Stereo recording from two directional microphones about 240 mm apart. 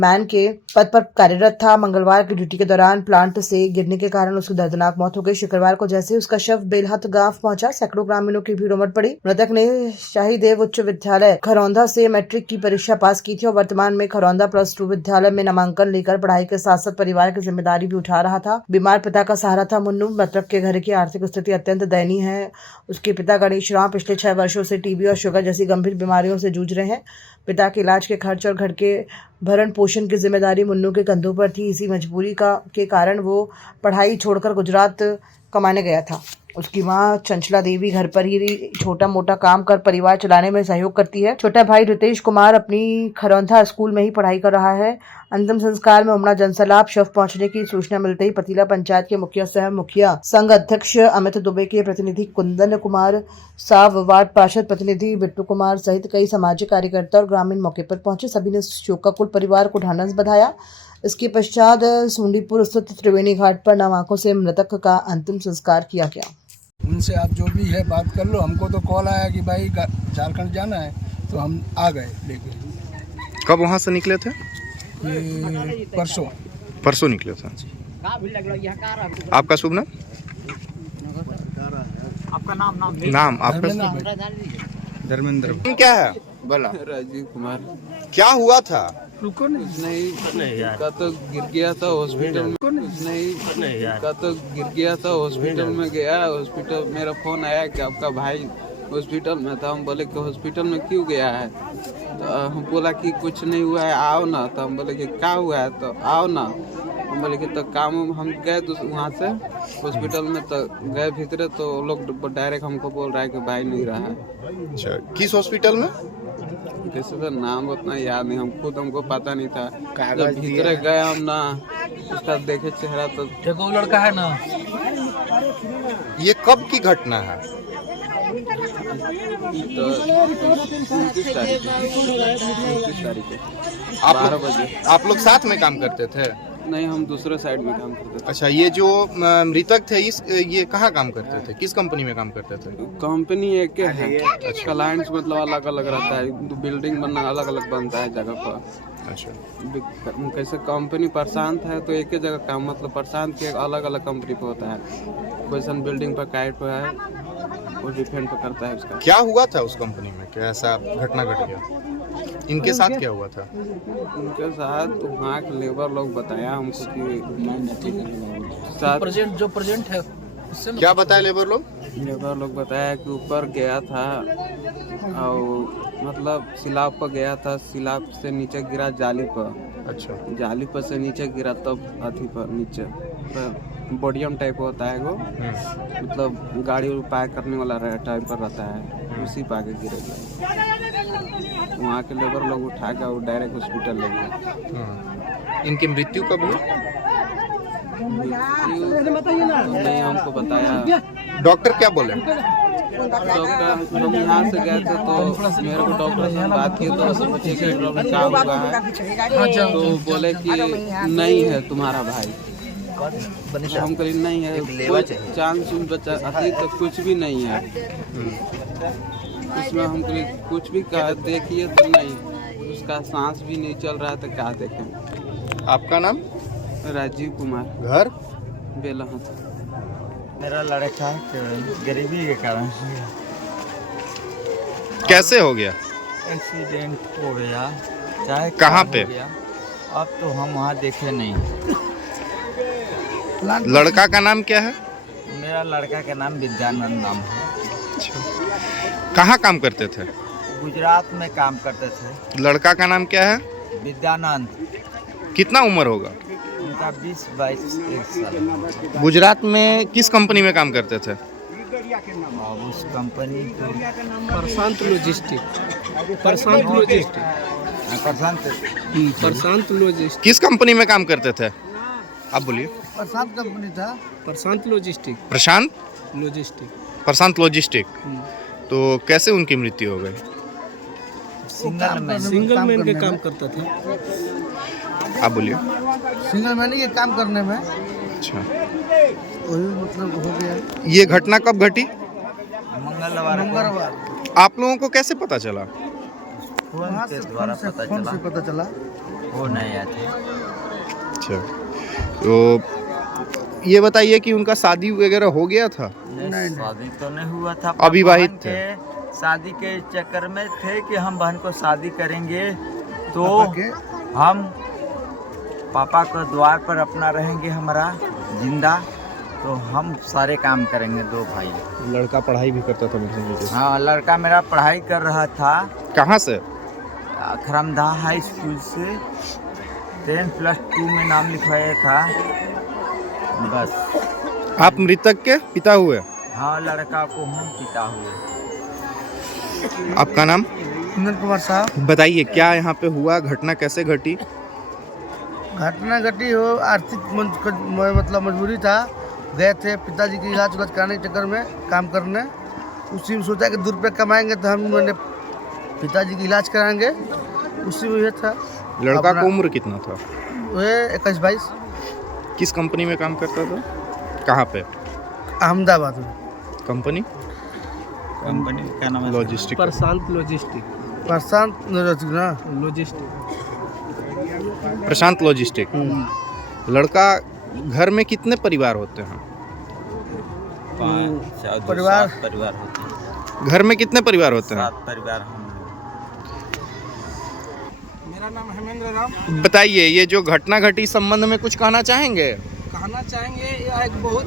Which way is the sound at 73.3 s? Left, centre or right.
Centre.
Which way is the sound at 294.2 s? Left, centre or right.
Centre.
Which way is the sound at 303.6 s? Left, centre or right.
Centre.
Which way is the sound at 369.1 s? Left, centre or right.
Centre.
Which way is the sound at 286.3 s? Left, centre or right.
Centre.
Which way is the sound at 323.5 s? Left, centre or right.
Centre.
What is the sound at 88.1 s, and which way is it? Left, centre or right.
A man's voice, centre.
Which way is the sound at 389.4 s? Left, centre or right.
Centre.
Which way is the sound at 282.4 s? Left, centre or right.
Right.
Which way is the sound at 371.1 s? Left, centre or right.
Centre.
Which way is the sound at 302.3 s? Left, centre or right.
Centre.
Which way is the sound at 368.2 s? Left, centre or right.
Right.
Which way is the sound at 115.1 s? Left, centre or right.
Centre.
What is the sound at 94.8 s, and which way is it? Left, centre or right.
Speech, right.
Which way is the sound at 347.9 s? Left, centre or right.
Centre.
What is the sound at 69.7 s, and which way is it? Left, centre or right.
Speech, centre.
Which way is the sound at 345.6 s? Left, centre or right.
Centre.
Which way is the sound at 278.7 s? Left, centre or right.
Centre.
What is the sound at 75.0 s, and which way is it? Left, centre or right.
Speech, right.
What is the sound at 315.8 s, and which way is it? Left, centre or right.
A man's voice, centre.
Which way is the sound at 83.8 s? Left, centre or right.
Right.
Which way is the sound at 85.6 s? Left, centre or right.
Centre.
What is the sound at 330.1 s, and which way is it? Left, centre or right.
A man's voice, centre.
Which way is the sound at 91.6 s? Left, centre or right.
Right.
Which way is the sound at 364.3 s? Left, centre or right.
Centre.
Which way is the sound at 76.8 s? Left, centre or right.
Centre.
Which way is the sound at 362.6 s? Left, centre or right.
Centre.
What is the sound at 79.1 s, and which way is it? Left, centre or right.
Speech, centre.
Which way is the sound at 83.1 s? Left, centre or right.
Centre.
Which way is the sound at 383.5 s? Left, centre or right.
Centre.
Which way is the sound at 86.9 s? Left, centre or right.
Right.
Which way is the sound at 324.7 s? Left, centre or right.
Centre.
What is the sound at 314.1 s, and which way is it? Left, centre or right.
A man's voice, centre.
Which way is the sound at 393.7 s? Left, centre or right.
Centre.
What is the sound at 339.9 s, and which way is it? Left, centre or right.
Speech, centre.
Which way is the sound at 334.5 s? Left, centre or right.
Centre.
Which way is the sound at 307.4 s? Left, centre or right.
Centre.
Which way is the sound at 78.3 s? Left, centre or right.
Right.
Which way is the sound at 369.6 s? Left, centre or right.
Left.